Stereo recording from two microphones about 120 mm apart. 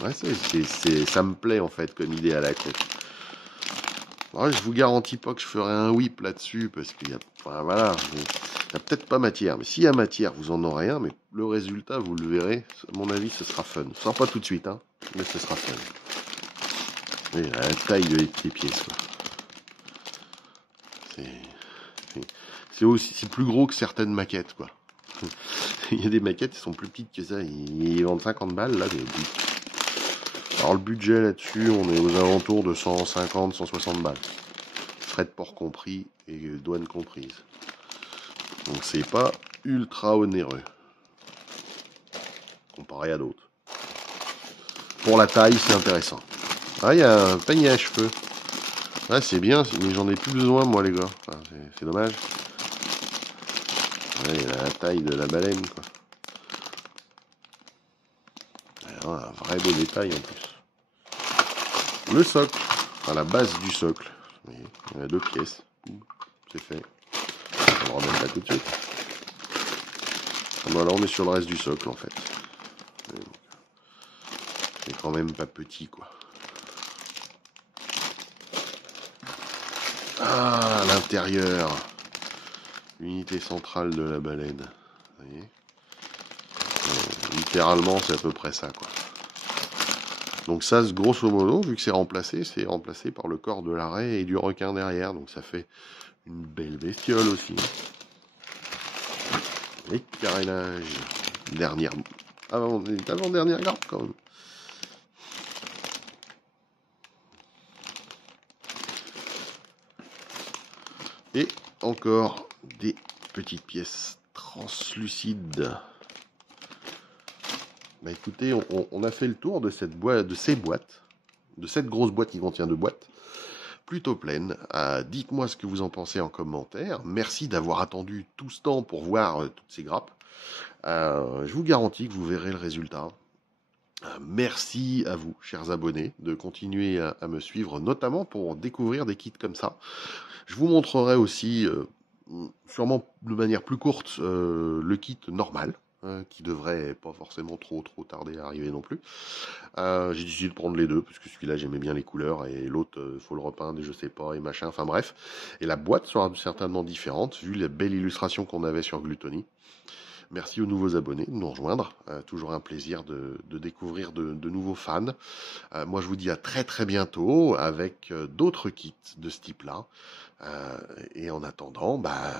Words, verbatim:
Ouais, c'est, c'est, c'est, ça me plaît en fait comme idée à la con. Ouais, je vous garantis pas que je ferai un whip là-dessus, parce qu'il y a, enfin, voilà, il n'y a peut-être pas matière. Mais s'il y a matière, vous en aurez un, mais le résultat, vous le verrez. À mon avis, ce sera fun. Ce sera pas tout de suite, hein, mais ce sera fun. Oui, la taille de les pièces, quoi. C'est, c'est, c'est aussi, c'est plus gros que certaines maquettes, quoi. Il y a des maquettes qui sont plus petites que ça. Ils vendent cinquante balles, là, des... Alors le budget là-dessus, on est aux alentours de cent cinquante, cent soixante balles. Frais de port compris et douane comprise. Donc c'est pas ultra onéreux. Comparé à d'autres. Pour la taille, c'est intéressant. Ah, il y a un panier à cheveux. Ah, c'est bien, mais j'en ai plus besoin, moi, les gars. Enfin, c'est, c'est dommage. Ouais, il a la taille de la baleine, quoi. Alors, un vrai beau détail en plus. Le socle, enfin la base du socle. Oui, il y a deux pièces. C'est fait. On va le remettre là tout de suite. Voilà, on est sur le reste du socle en fait. C'est quand même pas petit, quoi. Ah, l'intérieur. Unité centrale de la baleine. Vous voyez, euh, littéralement, c'est à peu près ça, quoi. Donc ça, grosso modo, vu que c'est remplacé, c'est remplacé par le corps de la raie et du requin derrière. Donc ça fait une belle bestiole aussi. Et carénage. Dernière. Avant, avant dernière garde, quand même. Et encore des petites pièces translucides. Bah écoutez, on, on a fait le tour de cette boîte, de ces boîtes, de cette grosse boîte qui contient deux boîtes, plutôt pleine. Euh, dites-moi ce que vous en pensez en commentaire. Merci d'avoir attendu tout ce temps pour voir euh, toutes ces grappes. Euh, je vous garantis que vous verrez le résultat. Euh, merci à vous, chers abonnés, de continuer à, à me suivre, notamment pour découvrir des kits comme ça. Je vous montrerai aussi, euh, sûrement de manière plus courte, euh, le kit normal. Hein, qui devrait pas forcément trop trop tarder à arriver non plus. Euh, j'ai décidé de prendre les deux, parce que celui-là j'aimais bien les couleurs, et l'autre euh, faut le repeindre, et je sais pas, et machin, enfin bref. Et la boîte sera certainement différente, vu la belle illustration qu'on avait sur Gluttony. Merci aux nouveaux abonnés de nous rejoindre, euh, toujours un plaisir de, de découvrir de, de nouveaux fans. Euh, moi je vous dis à très très bientôt, avec euh, d'autres kits de ce type-là. Euh, et en attendant, bah...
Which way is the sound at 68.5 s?
5° left (ahead or behind).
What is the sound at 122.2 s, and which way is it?
Speech, 30° right (ahead or behind).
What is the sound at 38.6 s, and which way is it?
Speech, 10° left (ahead or behind).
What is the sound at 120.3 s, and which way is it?
Speech, 5° left (ahead or behind).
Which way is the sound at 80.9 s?
Centre (ahead or behind).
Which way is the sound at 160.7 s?
Centre (ahead or behind).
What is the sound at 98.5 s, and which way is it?
Crumpling, 10° left (ahead or behind).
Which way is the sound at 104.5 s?
Centre (ahead or behind).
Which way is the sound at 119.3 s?
25° right (ahead or behind).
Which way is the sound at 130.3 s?
20° right (ahead or behind).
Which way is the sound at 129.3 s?
Centre (ahead or behind).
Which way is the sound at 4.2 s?
Centre (ahead or behind).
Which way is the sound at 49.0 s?
5° left (ahead or behind).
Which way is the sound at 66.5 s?
10° left (ahead or behind).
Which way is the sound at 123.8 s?
Centre (ahead or behind).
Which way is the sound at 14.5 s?
5° right (ahead or behind).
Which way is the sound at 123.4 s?
15° right (ahead or behind).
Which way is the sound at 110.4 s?
10° left (ahead or behind).